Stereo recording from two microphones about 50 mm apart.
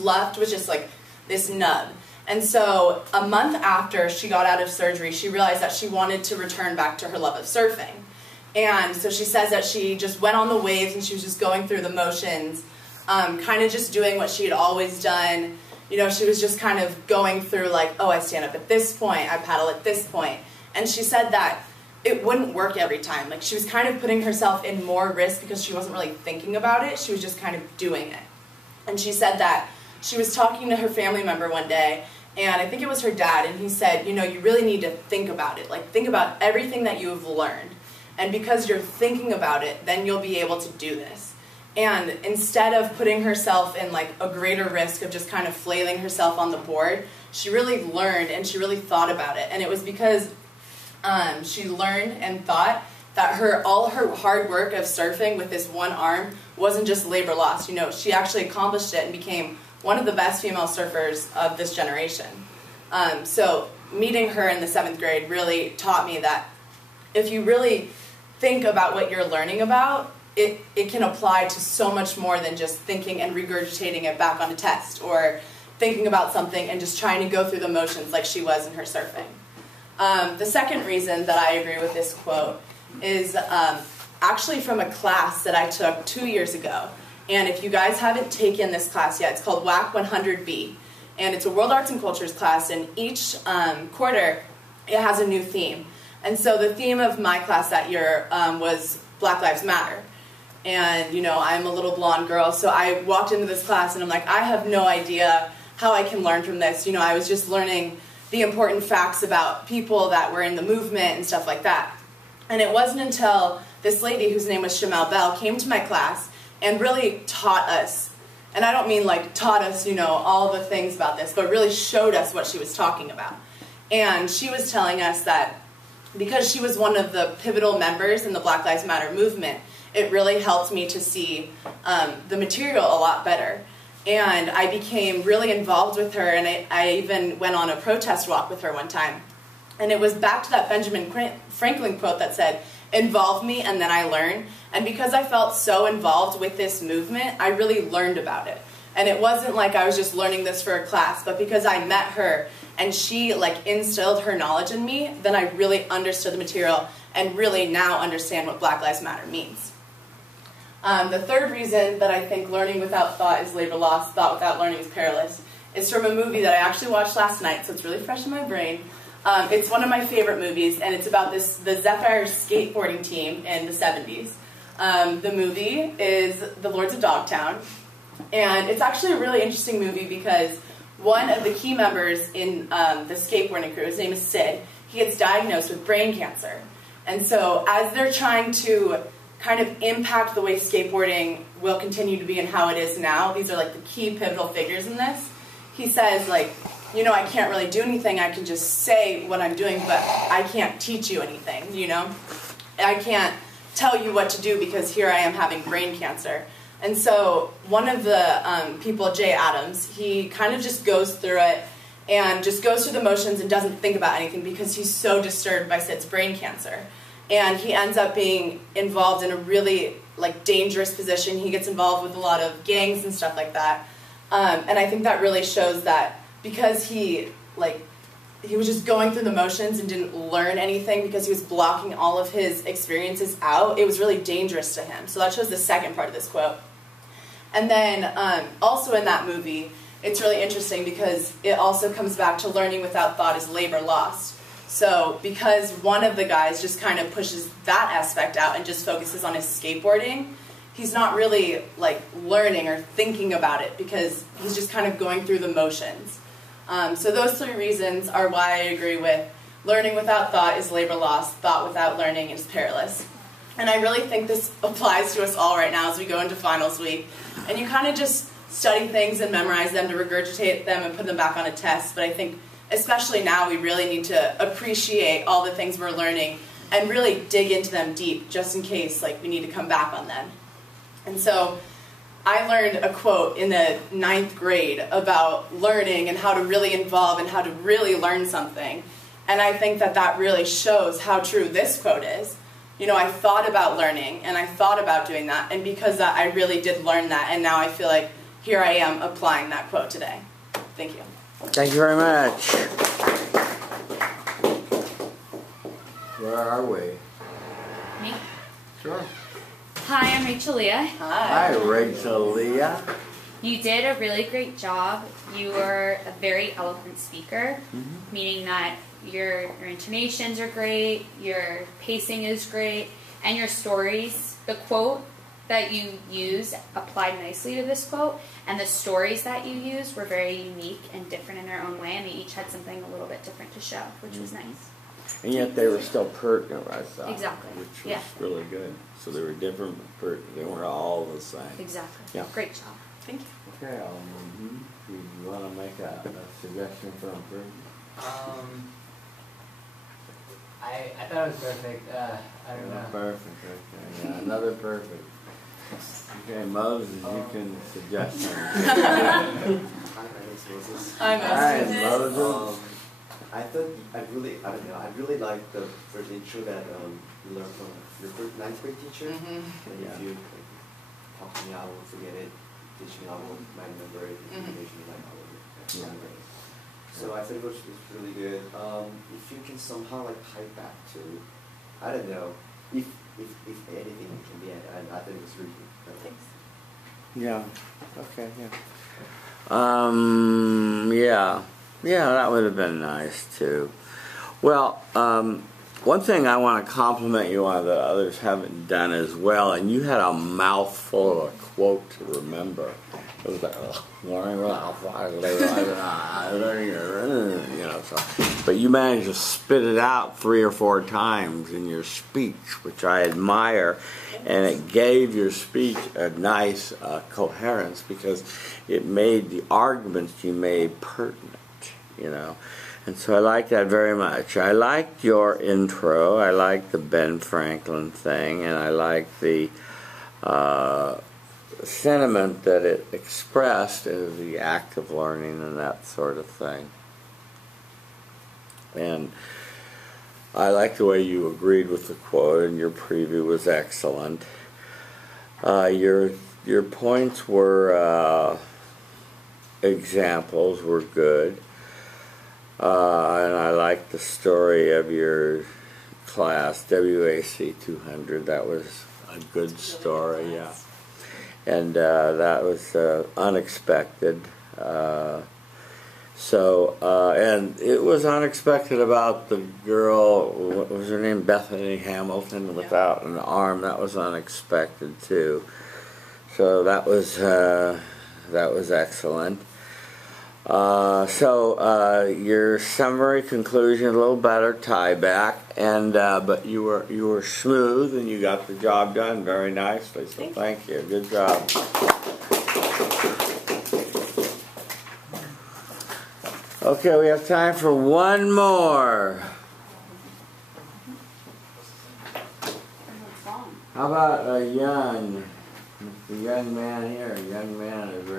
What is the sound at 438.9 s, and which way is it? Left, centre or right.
Speech, centre.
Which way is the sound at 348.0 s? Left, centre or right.
Centre.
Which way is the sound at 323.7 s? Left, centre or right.
Right.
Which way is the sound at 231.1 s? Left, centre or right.
Centre.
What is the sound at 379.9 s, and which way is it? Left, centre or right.
Speech, centre.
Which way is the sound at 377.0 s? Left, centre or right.
Centre.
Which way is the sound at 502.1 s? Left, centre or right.
Centre.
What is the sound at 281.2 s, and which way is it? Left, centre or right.
Speech, centre.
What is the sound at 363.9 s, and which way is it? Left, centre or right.
A man's voice, centre.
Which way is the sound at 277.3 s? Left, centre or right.
Centre.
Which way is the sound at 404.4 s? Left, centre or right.
Right.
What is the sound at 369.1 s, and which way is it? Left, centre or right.
Speech, centre.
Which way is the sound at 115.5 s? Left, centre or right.
Centre.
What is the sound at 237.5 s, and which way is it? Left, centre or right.
A woman's voice, centre.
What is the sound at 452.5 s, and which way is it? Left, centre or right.
Speech, centre.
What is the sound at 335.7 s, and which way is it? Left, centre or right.
Speech, centre.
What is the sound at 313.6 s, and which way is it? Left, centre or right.
A woman's voice, right.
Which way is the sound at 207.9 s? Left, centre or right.
Centre.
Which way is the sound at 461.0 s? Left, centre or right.
Centre.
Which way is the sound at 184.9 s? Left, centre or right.
Right.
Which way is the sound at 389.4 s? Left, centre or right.
Centre.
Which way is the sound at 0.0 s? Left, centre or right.
Centre.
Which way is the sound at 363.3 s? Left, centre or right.
Right.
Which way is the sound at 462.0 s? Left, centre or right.
Centre.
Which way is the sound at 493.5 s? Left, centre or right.
Centre.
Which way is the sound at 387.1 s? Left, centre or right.
Left.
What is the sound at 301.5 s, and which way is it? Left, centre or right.
Speech, centre.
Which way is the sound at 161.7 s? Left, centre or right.
Right.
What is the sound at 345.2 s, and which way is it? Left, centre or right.
Speech, centre.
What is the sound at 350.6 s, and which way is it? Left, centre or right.
Speech, centre.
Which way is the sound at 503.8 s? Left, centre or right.
Centre.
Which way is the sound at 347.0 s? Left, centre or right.
Centre.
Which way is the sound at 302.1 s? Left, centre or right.
Centre.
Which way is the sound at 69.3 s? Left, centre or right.
Centre.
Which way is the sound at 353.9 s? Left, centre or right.
Centre.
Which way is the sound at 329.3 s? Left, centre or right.
Centre.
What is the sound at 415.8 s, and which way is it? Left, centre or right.
Speech, centre.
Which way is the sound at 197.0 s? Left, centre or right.
Centre.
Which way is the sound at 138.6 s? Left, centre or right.
Centre.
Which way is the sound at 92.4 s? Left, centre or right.
Centre.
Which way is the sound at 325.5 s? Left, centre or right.
Right.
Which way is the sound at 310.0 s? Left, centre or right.
Right.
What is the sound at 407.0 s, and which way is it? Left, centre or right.
Speech, right.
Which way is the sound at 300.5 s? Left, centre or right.
Centre.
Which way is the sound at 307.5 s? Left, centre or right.
Right.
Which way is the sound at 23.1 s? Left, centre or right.
Centre.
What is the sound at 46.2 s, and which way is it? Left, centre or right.
A woman's voice, centre.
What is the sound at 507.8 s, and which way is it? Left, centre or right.
Speech, centre.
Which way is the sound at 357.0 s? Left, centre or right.
Centre.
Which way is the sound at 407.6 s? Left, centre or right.
Centre.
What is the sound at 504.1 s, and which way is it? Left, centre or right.
Speech, centre.